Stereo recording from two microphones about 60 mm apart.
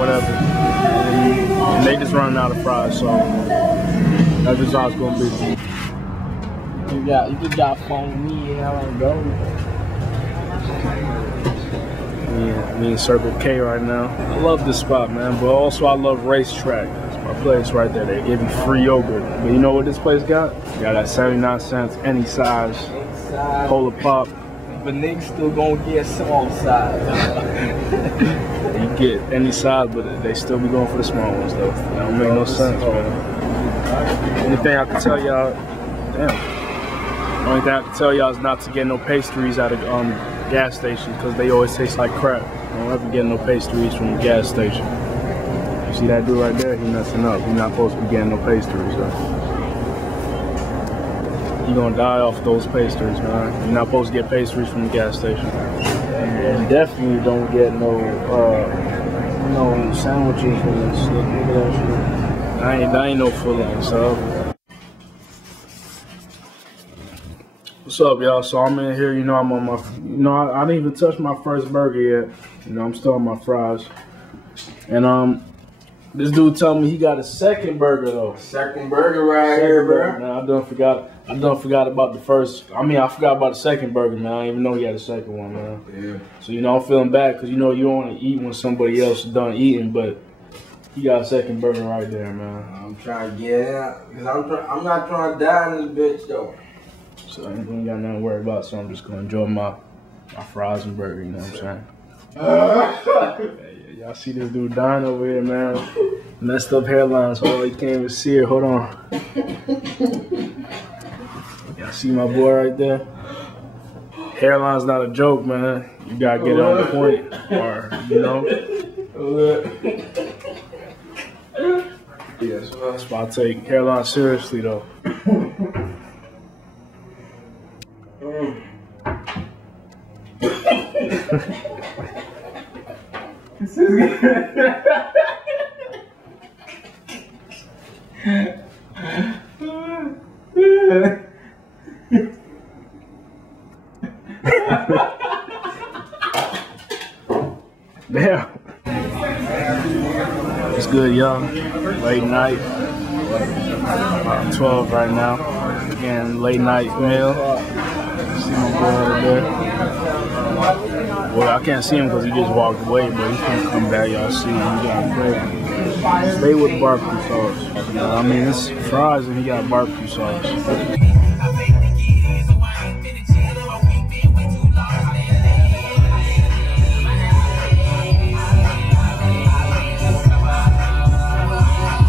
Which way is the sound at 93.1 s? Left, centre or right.
Centre.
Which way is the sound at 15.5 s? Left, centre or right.
Centre.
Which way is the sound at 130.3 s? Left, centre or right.
Centre.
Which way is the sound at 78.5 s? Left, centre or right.
Centre.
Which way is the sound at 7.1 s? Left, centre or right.
Centre.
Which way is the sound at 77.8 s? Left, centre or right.
Centre.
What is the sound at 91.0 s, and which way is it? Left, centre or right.
Speech, centre.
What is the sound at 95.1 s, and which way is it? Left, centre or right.
Speech, centre.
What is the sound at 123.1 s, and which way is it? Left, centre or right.
Speech, centre.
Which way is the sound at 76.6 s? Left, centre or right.
Centre.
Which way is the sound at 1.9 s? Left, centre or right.
Centre.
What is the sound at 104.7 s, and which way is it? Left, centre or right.
Speech, centre.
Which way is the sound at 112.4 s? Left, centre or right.
Centre.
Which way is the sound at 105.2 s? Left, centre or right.
Right.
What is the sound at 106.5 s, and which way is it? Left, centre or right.
Speech, centre.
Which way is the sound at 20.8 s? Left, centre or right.
Centre.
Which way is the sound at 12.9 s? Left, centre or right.
Centre.